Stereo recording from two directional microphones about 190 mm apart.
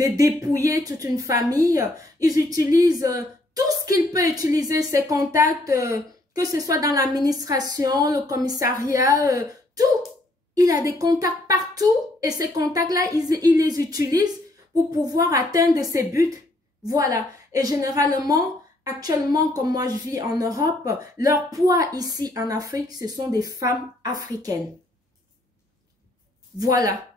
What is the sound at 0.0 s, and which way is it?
A woman's voice, 15° right (ahead or behind).